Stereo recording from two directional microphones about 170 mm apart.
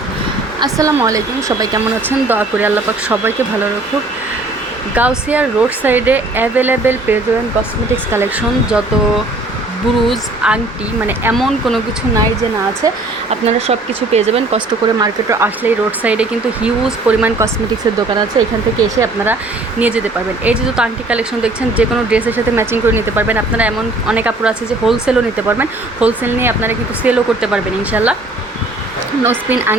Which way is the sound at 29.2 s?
10° right (ahead or behind).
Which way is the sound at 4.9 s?
10° right (ahead or behind).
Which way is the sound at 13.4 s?
40° right (ahead or behind).